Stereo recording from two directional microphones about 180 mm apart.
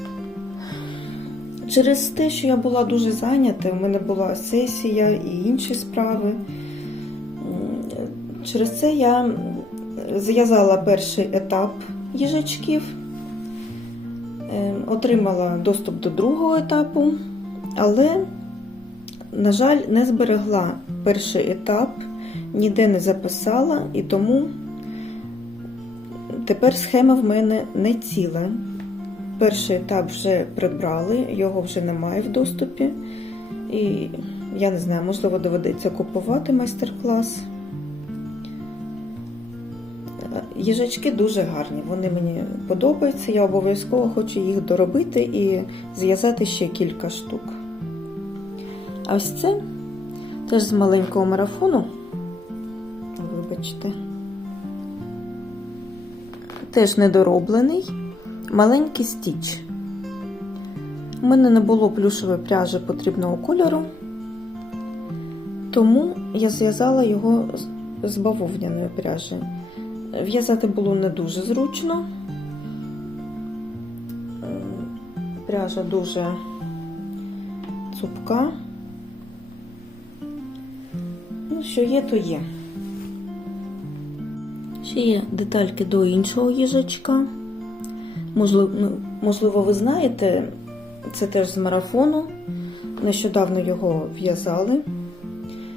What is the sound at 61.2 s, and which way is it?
Speech, 25° left (ahead or behind).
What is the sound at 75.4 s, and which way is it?
Speech, 15° left (ahead or behind).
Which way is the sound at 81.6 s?
40° left (ahead or behind).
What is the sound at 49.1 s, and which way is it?
Speech, 30° left (ahead or behind).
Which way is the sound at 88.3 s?
25° left (ahead or behind).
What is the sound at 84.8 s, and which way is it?
Speech, 30° left (ahead or behind).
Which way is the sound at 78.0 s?
35° left (ahead or behind).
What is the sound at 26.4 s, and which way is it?
A woman's voice, 35° left (ahead or behind).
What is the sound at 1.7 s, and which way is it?
Speech, 40° left (ahead or behind).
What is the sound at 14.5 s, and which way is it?
Speech, 35° left (ahead or behind).